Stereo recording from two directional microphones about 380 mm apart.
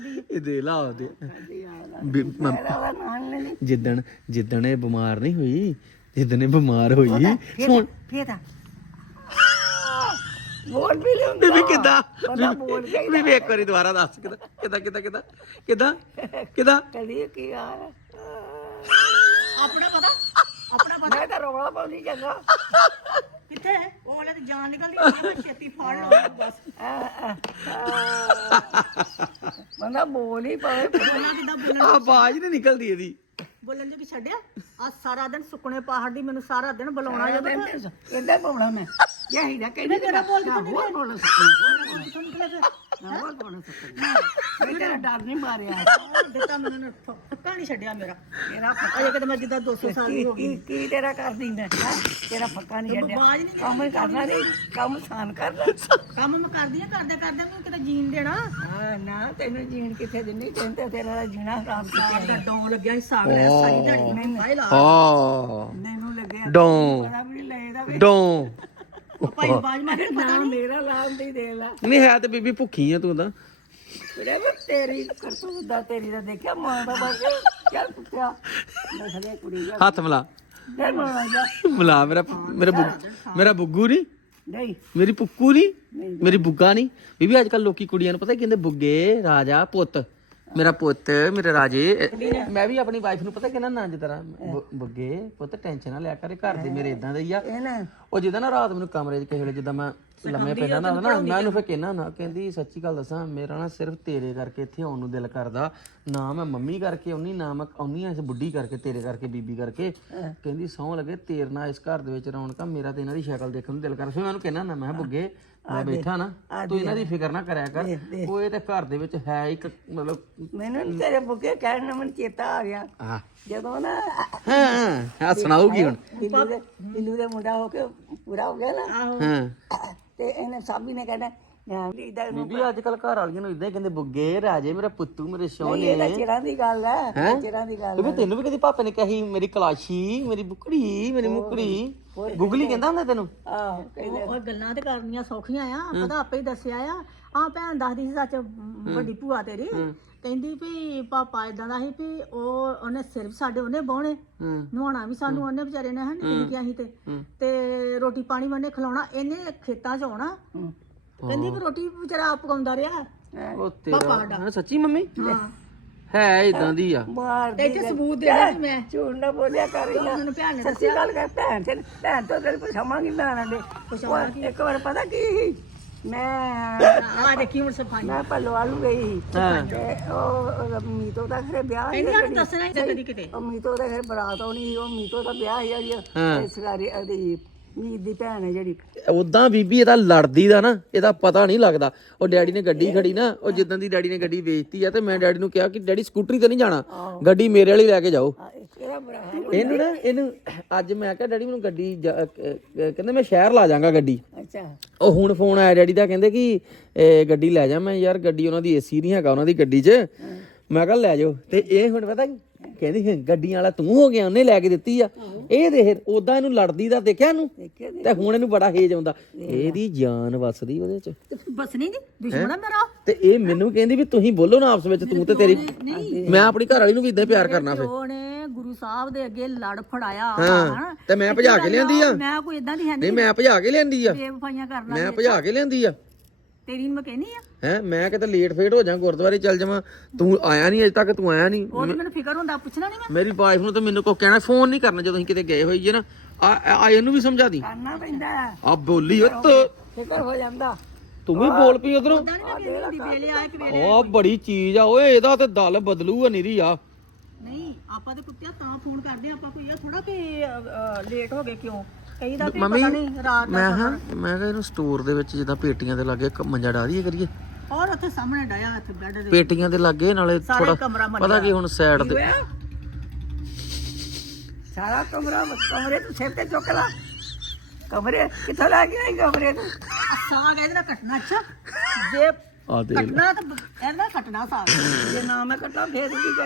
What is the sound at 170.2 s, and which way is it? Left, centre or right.
Speech, left.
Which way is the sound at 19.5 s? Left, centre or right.
Centre.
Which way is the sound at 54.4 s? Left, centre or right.
Centre.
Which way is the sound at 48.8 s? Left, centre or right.
Centre.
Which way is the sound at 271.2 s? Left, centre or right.
Centre.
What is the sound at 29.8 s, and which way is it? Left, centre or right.
A woman's voice, centre.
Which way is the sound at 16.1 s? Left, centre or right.
Centre.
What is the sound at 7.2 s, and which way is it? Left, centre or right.
A man's voice, centre.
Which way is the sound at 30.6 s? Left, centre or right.
Left.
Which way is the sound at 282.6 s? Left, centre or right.
Centre.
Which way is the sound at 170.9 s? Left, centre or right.
Centre.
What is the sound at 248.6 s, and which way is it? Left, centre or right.
Speech, left.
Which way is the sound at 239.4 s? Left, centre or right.
Centre.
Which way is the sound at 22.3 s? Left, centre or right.
Centre.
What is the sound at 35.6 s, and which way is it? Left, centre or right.
A woman's voice, centre.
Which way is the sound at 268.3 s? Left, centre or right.
Right.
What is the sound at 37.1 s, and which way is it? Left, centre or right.
Speech, left.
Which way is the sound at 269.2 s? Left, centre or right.
Centre.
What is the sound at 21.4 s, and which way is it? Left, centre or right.
Speech, centre.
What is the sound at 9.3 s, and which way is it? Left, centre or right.
Wail, centre.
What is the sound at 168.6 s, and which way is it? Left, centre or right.
Speech, left.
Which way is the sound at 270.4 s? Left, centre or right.
Centre.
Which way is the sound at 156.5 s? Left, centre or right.
Centre.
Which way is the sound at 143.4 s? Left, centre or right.
Centre.